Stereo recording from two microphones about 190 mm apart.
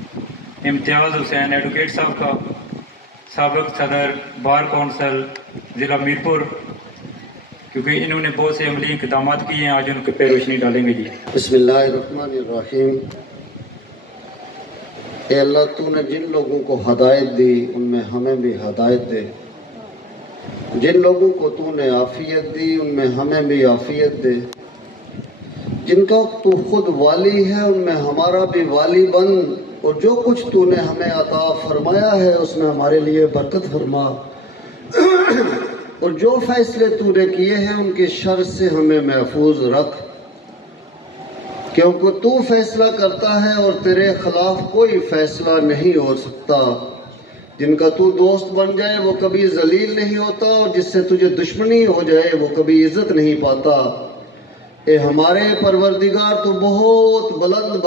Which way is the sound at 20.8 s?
55° left (ahead or behind).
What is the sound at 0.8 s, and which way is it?
A man's voice, 50° left (ahead or behind).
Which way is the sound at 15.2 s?
55° left (ahead or behind).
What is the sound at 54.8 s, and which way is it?
A man's voice, 60° left (ahead or behind).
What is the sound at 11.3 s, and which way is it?
A man's voice, 50° left (ahead or behind).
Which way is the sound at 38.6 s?
60° left (ahead or behind).